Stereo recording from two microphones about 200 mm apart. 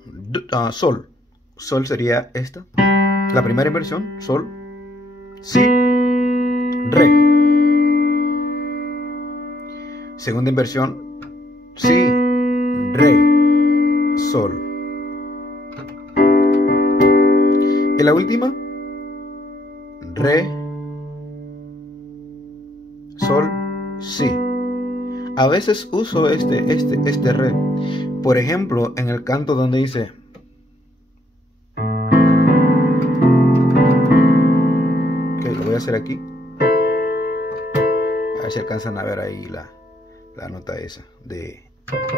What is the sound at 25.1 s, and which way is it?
Speech, 20° left (ahead or behind).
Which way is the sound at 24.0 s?
20° left (ahead or behind).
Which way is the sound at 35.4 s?
20° left (ahead or behind).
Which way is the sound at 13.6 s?
45° left (ahead or behind).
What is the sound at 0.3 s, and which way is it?
Speech, 20° left (ahead or behind).